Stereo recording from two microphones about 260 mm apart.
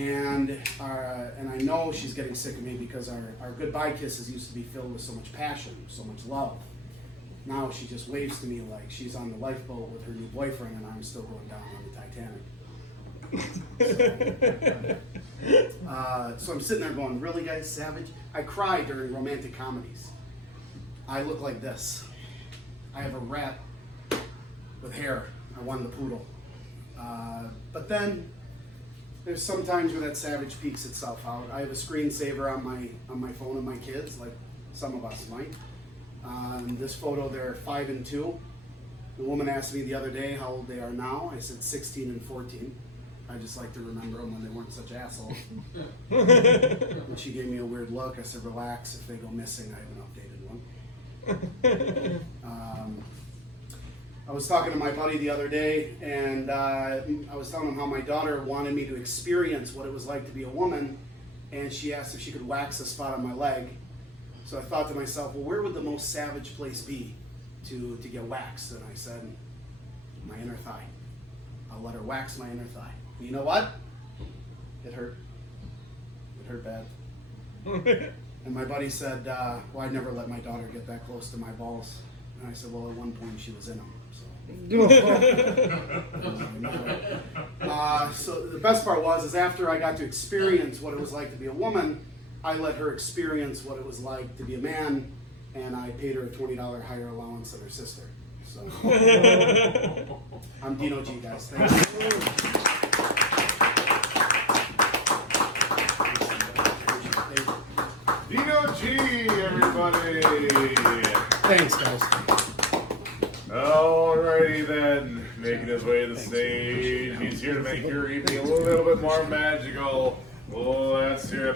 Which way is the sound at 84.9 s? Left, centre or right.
Left.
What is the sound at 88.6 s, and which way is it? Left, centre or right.
Speech, centre.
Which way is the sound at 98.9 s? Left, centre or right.
Left.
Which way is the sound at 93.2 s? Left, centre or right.
Centre.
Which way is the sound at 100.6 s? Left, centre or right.
Centre.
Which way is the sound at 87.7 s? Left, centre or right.
Centre.